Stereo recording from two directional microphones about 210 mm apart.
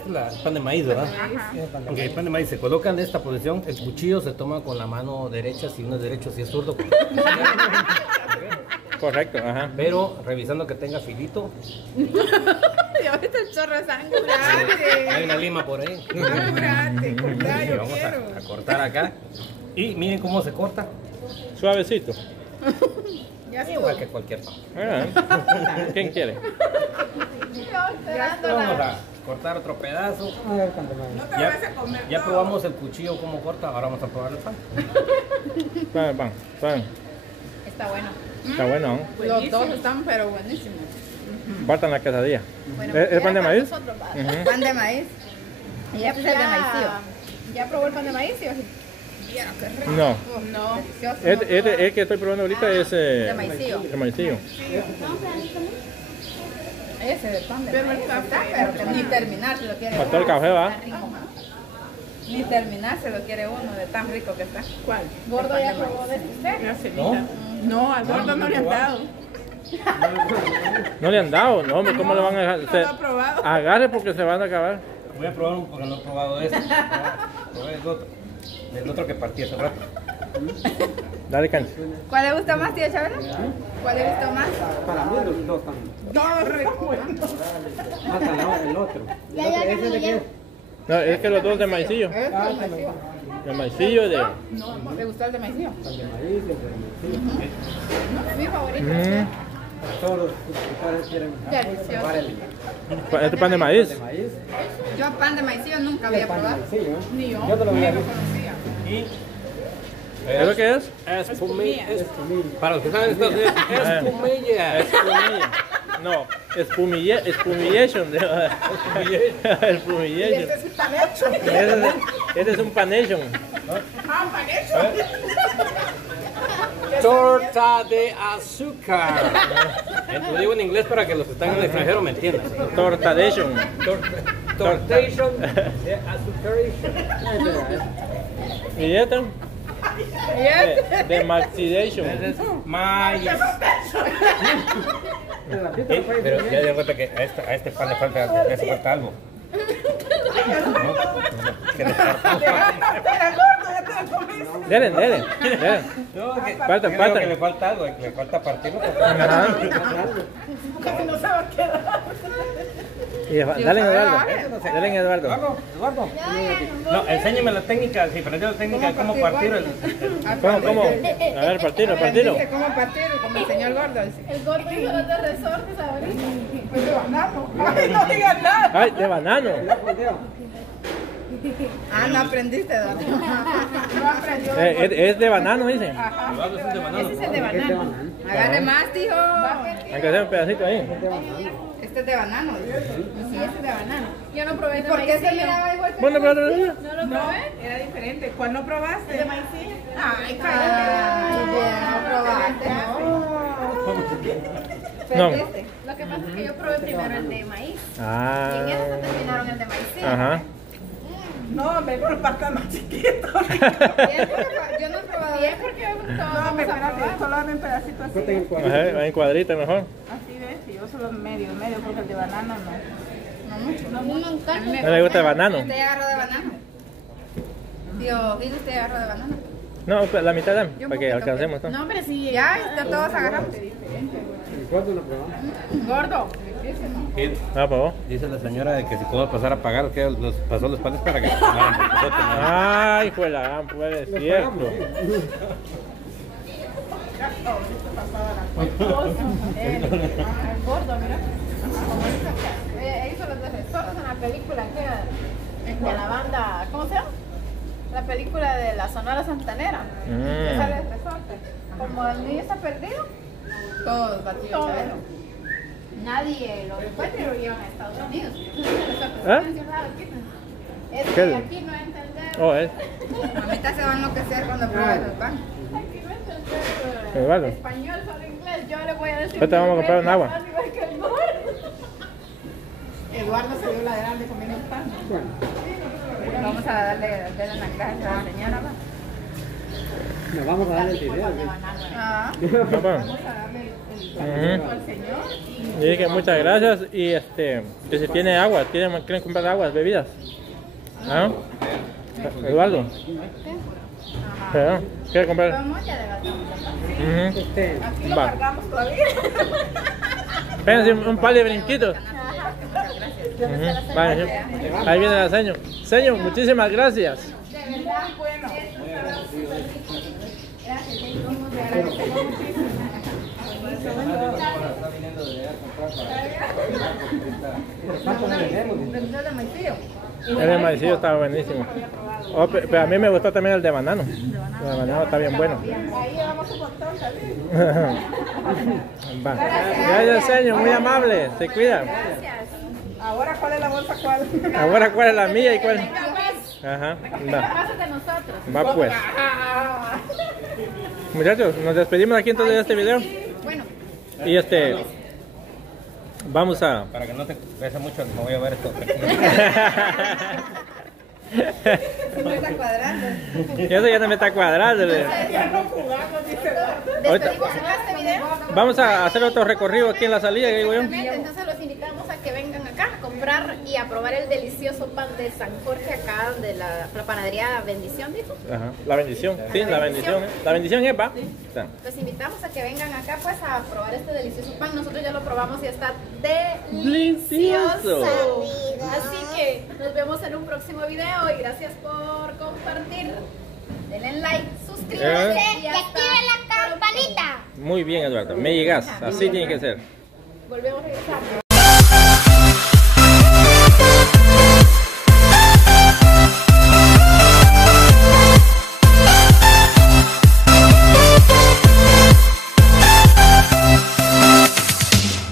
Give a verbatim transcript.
La, el pan de maíz, ¿verdad? Ajá. Ok, el pan de maíz se coloca en esta posición, el cuchillo se toma con la mano derecha, si uno es derecho, si es zurdo. Correcto, ajá. Pero revisando que tenga filito. Ya ves el chorro de sangre. Sí, hay una lima por ahí. Grande, corta, yo vamos a, a cortar acá. Y miren cómo se corta. Suavecito. Ya igual que cualquier pan. Ah, ¿quién quiere? Vamos a cortar otro pedazo. No te ya, vas a comer ya todo. Probamos el cuchillo cómo corta, ahora vamos a probar el pan. Pan, pan, pan. Está bueno. Está bueno, ¿no? Los dos están pero buenísimos. Faltan la quesadilla. Bueno, ¿Es, ¿Es pan de maíz? Nosotros, uh-huh. Pan de maíz. Y ya, ya, de maíz, tío. ¿Ya probó el pan de maíz? ¿Sí? Yeah, qué rico. No. No. Este, este, el que estoy probando ahorita ah, es eh, de maicillo. De maicillo. Ese de pan de maíz. Pero ni terminar se lo quiere uno. Faltó el café, ¿va? Ni terminar se lo quiere uno de tan rico que está. ¿Cuál? ¿Gordo ya probó de usted? ¿No? No, al gordo no le han dado. ¿No le han dado? No, ¿cómo no, le van a dejar? No lo ha probado. Agarre porque se van a acabar. Voy a probar uno porque no he probado este. Probé el otro. El otro que partí hace rato. Dale cancha. ¿Cuál le gustó más, tío Chabelo? ¿Cuál le gustó más? Para mí los dos también. Todos ricos. Hasta el otro. Ya, ya, ya, ya. No, es que los dos de maicillo. Ah, de maicillo. ¿De maicillo de...? No, no, ¿le gustó el de maicillo? El de maíz, el de maicillo. No, es mi favorito. Mm. Todos los suscriptores quieren... Delicioso. ¿Este pan de maíz? Yo pan de maicillo nunca había probado. Ni yo. Yo no lo había visto. ¿Y? ¿Es lo que es? Espumilla. Para los que saben esto, es espumilla. Espumilla. No, espumilla, espumillation. Espumillation. Este es un panation. Este es un panation. Ah, un panation. Torta de azúcar. Lo digo en inglés para que los que están en el extranjero me entiendan. Tortadation. Tortation de azucaration. ¿Y esto? De, de maxidation. Maíz. Eh, pero ya de repente que a este, a este pan le falta, le hace falta algo. ¿No? Que le falta. Dele, dele. No, que, falta, que falta. Que le falta algo, que le falta partirlo. Casi no se va a quedar. Dale, Eduardo. Dale, Eduardo. Eduardo. No, enséñame la técnica, si aprendió la técnica de cómo partir el... ¿Cómo, cómo? A ver, partirlo, partirlo. ¿Cómo partirlo? Como enseñó el gordo. El gordo hizo los dos resortes ahorita. Pues de banano. Ay, no digas nada. Ay, de banano. Ah, no aprendiste, Eduardo. No aprendió. Eh, es, es de banano, dicen. Ajá. Eduardo es de banano. Ese es el de banano. Agarre más, tío. Hay que hacer un pedacito ahí. Este es de banano. Sí, este es de banano. Yo no probé. ¿Por qué se miraba igual que el otro día? No lo probé. Era diferente. ¿Cuál no probaste? El de maicillo. Ay, cállate. No probaste. No. Lo que pasa es que yo probé primero el de maíz. Ah. Y en eso terminaron el de maicillo. Ajá. No, me por parte más chiquito. Yo no he probado bien porque no, me espérate, solo dame un pedacito así. Ajá, en cuadrito mejor. Así ves, y yo solo medio, medio, porque el de banano no. No mucho. No, no, no, a mí me gusta el banano. ¿Te agarró de banano? Tío, ¿y usted agarró de banana? No, pues la mitad dame, para que alcancemos, ¿no? No, pero si ya, ya todos agarramos. ¿Y cuánto lo probamos? Gordo. Ah, ¿pagó? Dice la señora de que si podemos pasar a pagar, que los pasó los panes para que pagaran por nosotros, ¿no? Ay, pues la gran, pues es cierto. El gordo, mira. Hizo los defensores en la película que de la banda, ¿cómo se llama? La película de la Sonora Santanera. Mm. Que sale el resorte. Como el niño está perdido, todos batidos. Nadie lo encuentra y lo llevan a Estados Unidos. ¿Eh? Es que aquí no entender. Oh, eh. Mamita se va a enloquecer cuando pruebe el pan. Aquí no entender vale. Español, solo inglés. Yo le voy a decir. Ahorita vamos a comprar un agua. Eduardo se dio la grande comiendo el pan. Bueno. Vamos a darle de la clase a la señora. Nos vamos a darle el video. Ah, vamos a darle el uh-huh. al señor. Y dije muchas gracias. Y este, que si tiene agua, ¿tienen, quieren comprar aguas, bebidas? ¿Ah? Eduardo. ¿Ah? ¿Quiere comprar? Vamos, ya uh-huh. este, aquí lo Va. cargamos todavía. Espérense un par de brinquitos. Uh-huh. Vale, ahí viene la seño. Seño, muchísimas gracias. De verdad, bueno. El de maicillo está buenísimo. Oh, pero a mí me gustó también el de banano. El de banano está bien bueno. Ahí llevamos un montón también. Gracias, señor, muy amable. Se cuida. Ahora, ¿cuál es la bolsa? ¿Cuál? Ahora, ¿cuál es la mía y cuál? Ajá. Va. de nosotros. Va pues. Muchachos, nos despedimos aquí entonces de este video. Bueno. Y este... Vamos a... Para que no te pese mucho, me voy a ver esto. Se me está cuadrando. Eso ya no me está cuadrando. Ya no jugamos, dice. ¿Despedimos acá este video? Vamos a hacer otro recorrido aquí en la salida, digo yo. Entonces los invitamos a que vengan acá a comprar y a probar el delicioso pan de San Jorge acá de la, la panadería Bendición, dijo. Ajá. La bendición, sí, la, la bendición. bendición. La bendición es, va. Sí. Los invitamos a que vengan acá pues a probar este delicioso pan. Nosotros ya lo probamos y está delicioso. Así que nos vemos en un próximo video y gracias por compartir. Denle like, suscríbanse ¿Eh? y activen la campanita. Muy bien, Eduardo, me llegas, así tiene que ser. Volvemos a regresar.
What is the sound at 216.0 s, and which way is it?
Speech, 5° right (ahead or behind).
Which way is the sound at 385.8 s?
5° right (ahead or behind).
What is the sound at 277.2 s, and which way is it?
A man's voice, 10° left (ahead or behind).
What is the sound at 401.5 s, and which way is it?
Music, centre (ahead or behind).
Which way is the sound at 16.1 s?
55° right (ahead or behind).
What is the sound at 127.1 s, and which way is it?
Speech, 5° right (ahead or behind).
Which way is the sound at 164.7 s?
10° left (ahead or behind).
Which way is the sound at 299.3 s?
5° left (ahead or behind).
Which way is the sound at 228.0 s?
30° right (ahead or behind).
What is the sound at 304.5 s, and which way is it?
A man's voice, 5° left (ahead or behind).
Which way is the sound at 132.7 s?
Centre (ahead or behind).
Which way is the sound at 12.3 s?
60° right (ahead or behind).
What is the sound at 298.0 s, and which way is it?
Speech, 5° right (ahead or behind).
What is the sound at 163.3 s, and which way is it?
Speech, 10° left (ahead or behind).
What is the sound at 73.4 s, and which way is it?
A man's voice, 5° left (ahead or behind).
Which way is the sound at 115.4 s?
55° right (ahead or behind).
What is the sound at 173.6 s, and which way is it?
A woman's voice, 35° right (ahead or behind).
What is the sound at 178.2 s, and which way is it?
Speech, 10° left (ahead or behind).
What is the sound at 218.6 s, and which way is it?
Speech, centre (ahead or behind).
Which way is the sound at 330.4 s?
5° left (ahead or behind).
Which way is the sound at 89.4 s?
30° left (ahead or behind).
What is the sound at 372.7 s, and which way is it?
A man's voice, 5° right (ahead or behind).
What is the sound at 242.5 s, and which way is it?
A woman's voice, centre (ahead or behind).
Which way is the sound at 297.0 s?
5° left (ahead or behind).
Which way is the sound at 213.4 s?
5° left (ahead or behind).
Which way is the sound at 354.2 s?
Centre (ahead or behind).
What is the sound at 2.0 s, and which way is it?
Speech, 10° right (ahead or behind).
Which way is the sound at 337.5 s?
15° left (ahead or behind).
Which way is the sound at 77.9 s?
10° left (ahead or behind).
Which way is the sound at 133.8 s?
60° right (ahead or behind).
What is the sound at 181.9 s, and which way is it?
A woman's voice, 40° right (ahead or behind).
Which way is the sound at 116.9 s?
Centre (ahead or behind).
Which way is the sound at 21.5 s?
5° left (ahead or behind).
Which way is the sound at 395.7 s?
25° left (ahead or behind).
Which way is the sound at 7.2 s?
55° right (ahead or behind).